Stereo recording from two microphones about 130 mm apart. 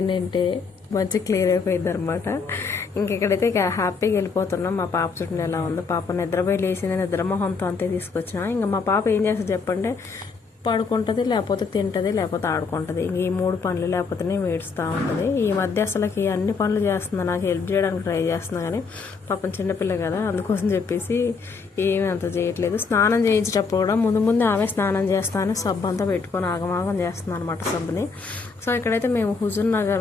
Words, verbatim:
ఏంటంటే మంచి క్లియర్ అయిపోయింది అనమాట. ఇంకెక్కడైతే హ్యాపీగా వెళ్ళిపోతున్నాం. మా పాప చుట్టూ ఎలా ఉందో, పాప నిద్రపోయి లేచింది, నిద్రమోహంతో అంతే తీసుకొచ్చిన. ఇంకా మా పాప ఏం చేస్తుంది చెప్పండి, పడుకుంటుంది, లేకపోతే తింటుంది, లేకపోతే ఆడుకుంటుంది. ఇంక ఈ మూడు పనులు లేకపోతేనే ఏడుస్తూ ఉంటుంది. ఈ మధ్య అసలుకి అన్ని పనులు చేస్తుంది, నాకు హెల్ప్ చేయడానికి ట్రై చేస్తున్నా కానీ పాపం చిన్నపిల్ల కదా, అందుకోసం చెప్పేసి ఏమీ అంత చేయట్లేదు. స్నానం చేయించేటప్పుడు కూడా ముందు ముందే ఆమె స్నానం చేస్తాను, సబ్బు అంతా పెట్టుకొని ఆగమాగం చేస్తుంది అనమాట సబ్బుని. సో ఇక్కడైతే మేము హుజూర్ నగర్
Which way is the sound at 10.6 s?
35° left (ahead or behind).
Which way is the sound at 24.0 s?
15° left (ahead or behind).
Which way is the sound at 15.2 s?
20° left (ahead or behind).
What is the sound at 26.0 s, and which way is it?
A woman's voice, 20° left (ahead or behind).